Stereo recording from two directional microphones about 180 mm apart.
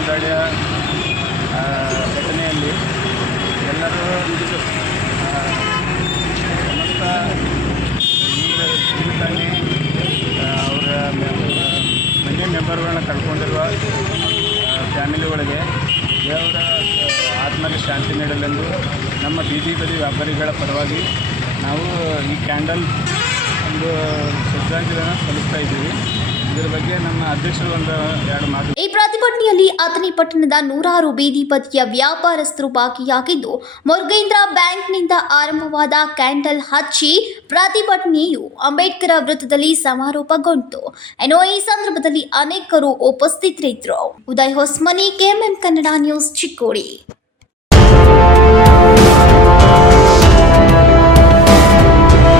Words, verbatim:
ಸ್ಥಳೀಯ ಘಟನೆಯಲ್ಲಿ ಎಲ್ಲರೂ ಸಮಸ್ತ ಜೀವಿತಾನಿ ಅವರ ಮನೆ ಮೆಂಬರ್ಗಳನ್ನ ಕಳ್ಕೊಂಡಿರುವ ಫ್ಯಾಮಿಲಿಗಳಿಗೆ ದೇವರ ಆತ್ಮಕ್ಕೆ ಶಾಂತಿ ನೀಡಲೆಂದು ನಮ್ಮ ಬೀದಿ ಬದಿ ವ್ಯಾಪಾರಿಗಳ ಪರವಾಗಿ ನಾವು ಈ ಕ್ಯಾಂಡಲ್ ಒಂದು ಶ್ರದ್ಧಾಂಜಲಿಯನ್ನು ಸಲ್ಲಿಸ್ತಾ ಇದ್ದೀವಿ. ಇದರ ಬಗ್ಗೆ ನಮ್ಮ ಅಧ್ಯಕ್ಷರು ಒಂದು ಎರಡು ಮಾತು. ಈ ಪ್ರತಿಭಟನೆಯಲ್ಲಿ ಅಥಣಿ ಪಟ್ಟಣದ ನೂರಾರು ಬೀದಿ ಬದಿಯ ವ್ಯಾಪಾರಸ್ಥರು ಭಾಗಿಯಾಗಿದ್ದು, ಮುರುಗೇಂದ್ರ ಬ್ಯಾಂಕ್ನಿಂದ ಆರಂಭವಾದ ಕ್ಯಾಂಡಲ್ ಹಚ್ಚಿ ಪ್ರತಿಭಟನೆಯು ಅಂಬೇಡ್ಕರ್ ವೃತ್ತದಲ್ಲಿ ಸಮಾರೋಪಗೊಂಡಿತು. ಏನೋ ಈ ಸಂದರ್ಭದಲ್ಲಿ ಅನೇಕರು ಉಪಸ್ಥಿತರಿದ್ದರು. Uday Hosmani, KMM Kannada news, Chikkodi.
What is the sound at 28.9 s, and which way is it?
A woman's voice, 25° left (ahead or behind).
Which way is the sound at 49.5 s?
Centre (ahead or behind).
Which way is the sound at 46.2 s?
Centre (ahead or behind).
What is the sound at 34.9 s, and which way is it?
A woman's voice, 25° left (ahead or behind).